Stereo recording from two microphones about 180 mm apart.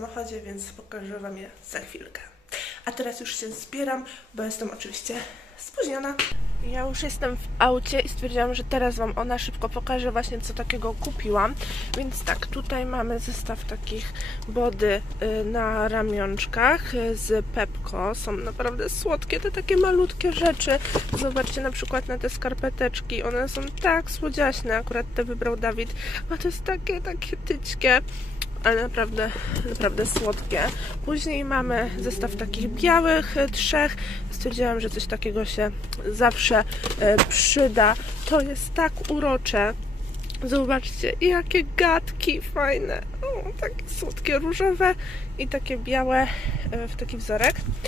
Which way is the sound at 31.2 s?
Centre (ahead or behind).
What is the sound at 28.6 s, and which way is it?
Chopping, 5° left (ahead or behind).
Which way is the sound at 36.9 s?
20° left (ahead or behind).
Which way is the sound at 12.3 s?
5° left (ahead or behind).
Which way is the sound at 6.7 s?
15° right (ahead or behind).